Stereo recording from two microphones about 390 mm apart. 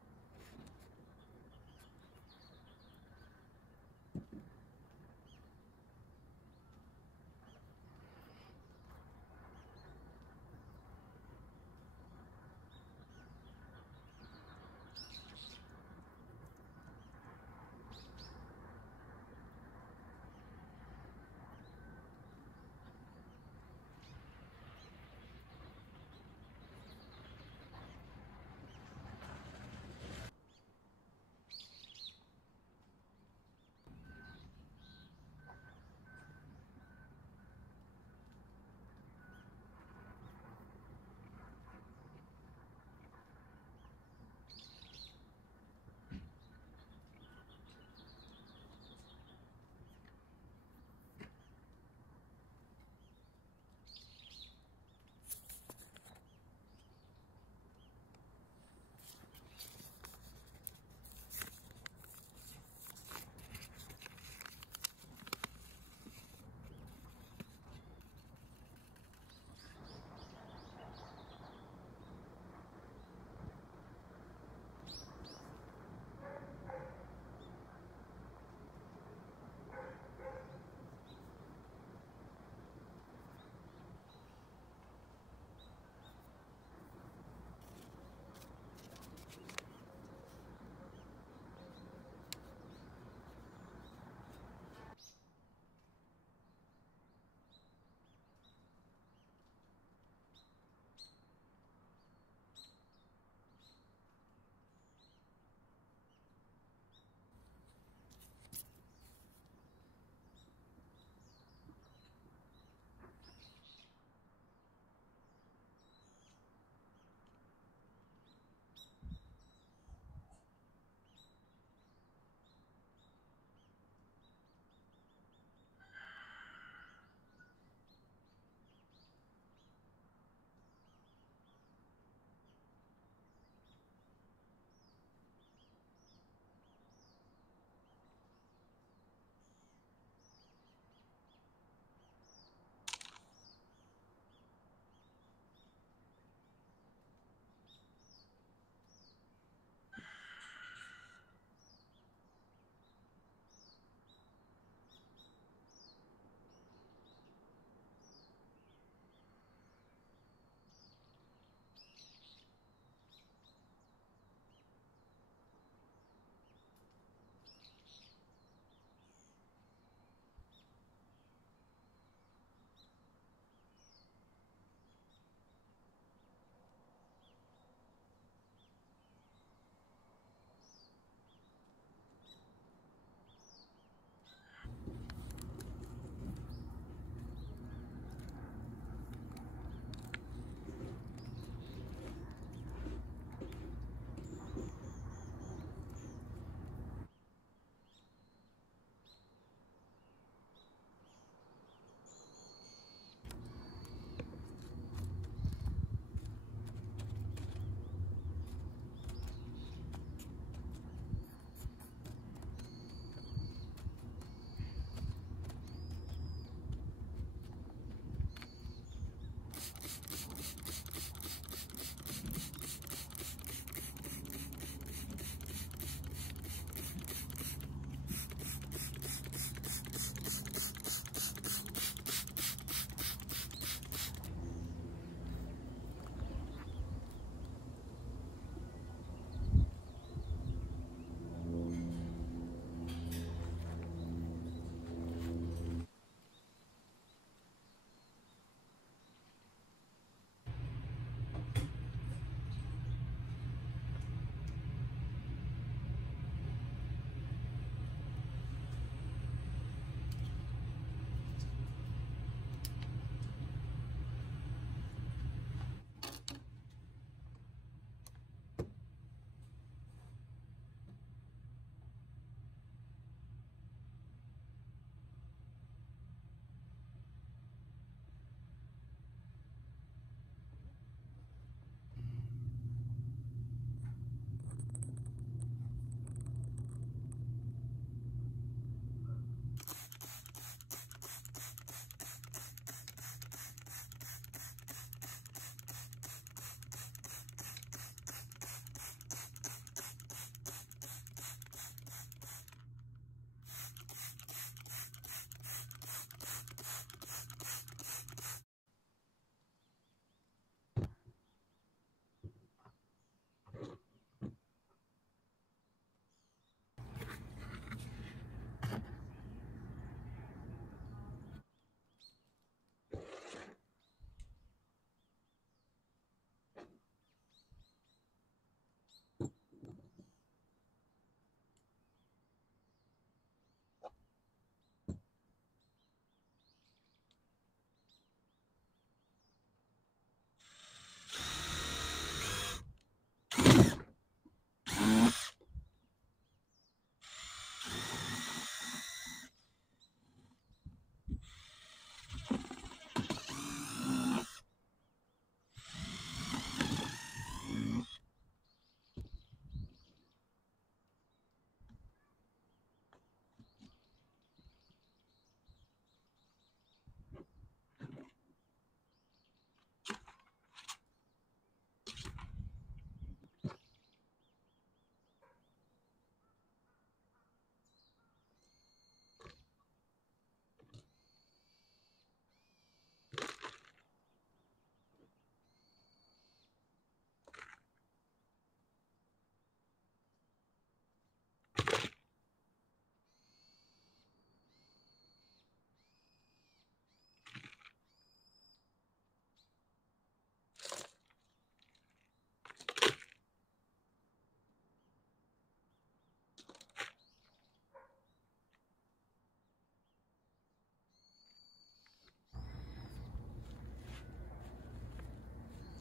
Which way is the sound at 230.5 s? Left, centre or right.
Centre.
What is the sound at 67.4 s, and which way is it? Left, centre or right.
Vehicle, centre.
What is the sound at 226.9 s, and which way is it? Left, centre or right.
Mechanisms, centre.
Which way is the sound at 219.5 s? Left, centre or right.
Centre.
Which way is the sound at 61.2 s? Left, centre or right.
Centre.